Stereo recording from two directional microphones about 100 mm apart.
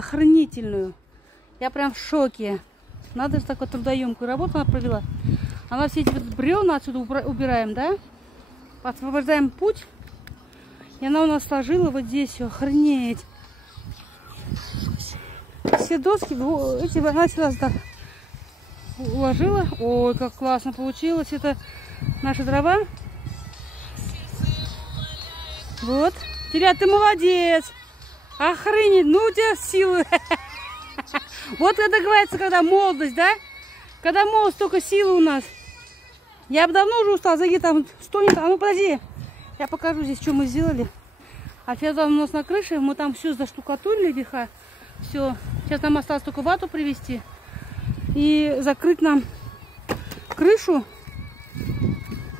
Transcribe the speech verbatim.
охренительную. Я прям в шоке. Надо же такую трудоемкую работу она провела. Она все эти вот бревна отсюда убираем, да? Освобождаем путь. И она у нас сложила вот здесь. Охренеть. Все доски, эти она сюда уложила. Ой, как классно получилось. Это наша дрова. Вот. Теря, ты молодец. Охренеть. Ну у тебя силы. Вот это говорится, когда молодость, да? Когда молодость, столько силы у нас. Я бы давно уже устала. Заги там стонет. А ну подожди. Я покажу здесь, что мы сделали. А сейчас у нас на крыше. Мы там все заштукатурили вверха. Все. Сейчас нам осталось только вату привезти. И закрыть нам крышу.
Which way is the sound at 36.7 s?
10° left (ahead or behind).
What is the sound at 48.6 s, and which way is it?
Speech, 15° right (ahead or behind).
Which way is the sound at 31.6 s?
5° left (ahead or behind).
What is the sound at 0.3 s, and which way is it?
Speech, 20° left (ahead or behind).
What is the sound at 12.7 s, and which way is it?
Speech, 5° left (ahead or behind).